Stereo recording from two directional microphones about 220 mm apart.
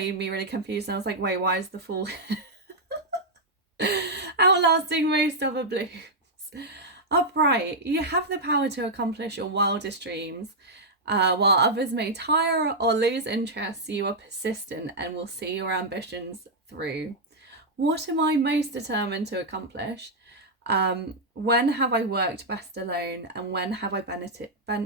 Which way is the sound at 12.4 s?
50° right (ahead or behind).